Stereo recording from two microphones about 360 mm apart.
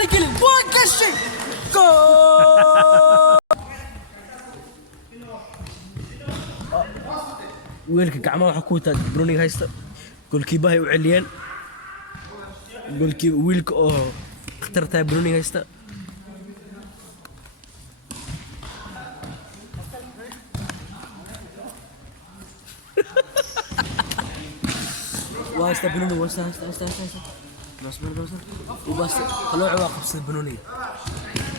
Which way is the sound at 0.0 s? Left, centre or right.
Centre.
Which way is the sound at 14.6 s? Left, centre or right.
Left.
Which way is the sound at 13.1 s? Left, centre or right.
Left.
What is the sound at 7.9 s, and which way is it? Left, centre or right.
Speech, left.